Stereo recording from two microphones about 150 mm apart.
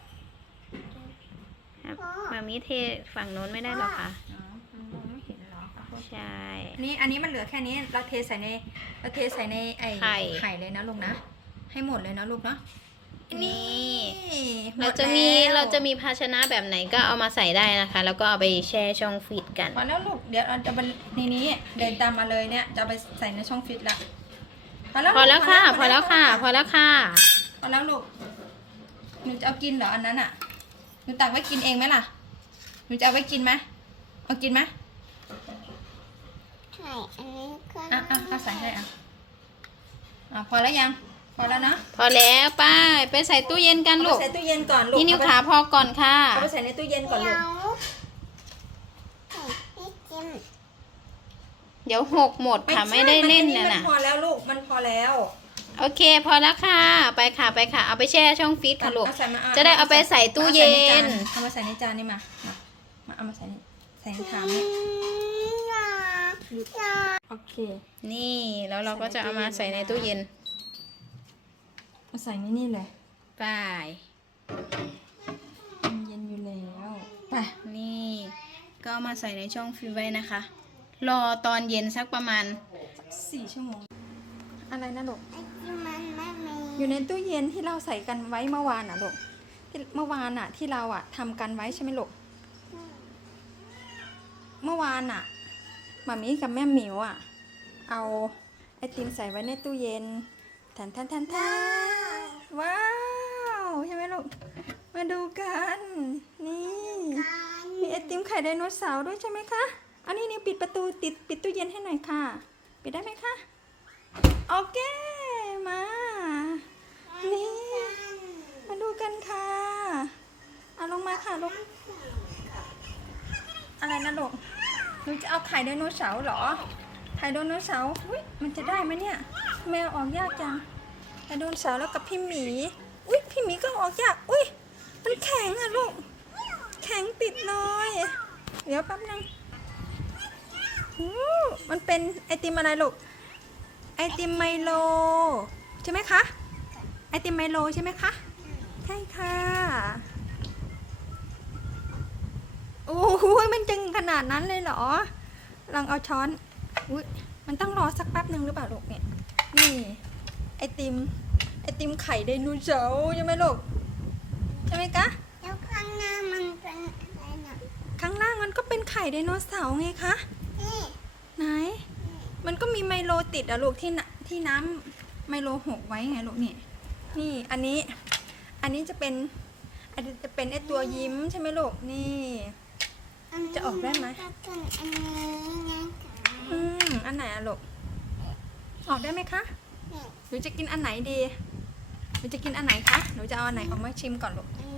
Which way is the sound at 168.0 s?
Centre (ahead or behind).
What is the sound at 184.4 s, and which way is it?
Child singing, 10° right (ahead or behind).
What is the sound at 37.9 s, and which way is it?
Speech, 70° right (ahead or behind).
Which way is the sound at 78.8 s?
10° right (ahead or behind).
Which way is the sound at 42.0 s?
Centre (ahead or behind).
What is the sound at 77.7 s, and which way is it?
Child singing, 10° right (ahead or behind).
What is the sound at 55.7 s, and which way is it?
A woman's voice, centre (ahead or behind).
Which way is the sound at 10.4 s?
90° right.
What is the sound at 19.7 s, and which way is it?
A woman's voice, 70° right (ahead or behind).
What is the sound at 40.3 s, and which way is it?
A woman's voice, 60° right (ahead or behind).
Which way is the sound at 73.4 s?
5° right (ahead or behind).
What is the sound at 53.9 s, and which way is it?
A woman's voice, 80° right.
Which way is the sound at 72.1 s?
40° left (ahead or behind).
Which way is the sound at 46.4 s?
70° right (ahead or behind).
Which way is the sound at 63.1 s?
60° right (ahead or behind).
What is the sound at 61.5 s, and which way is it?
A woman's voice, 75° right (ahead or behind).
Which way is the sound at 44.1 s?
65° right (ahead or behind).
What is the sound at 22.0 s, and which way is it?
A woman's voice, 75° right (ahead or behind).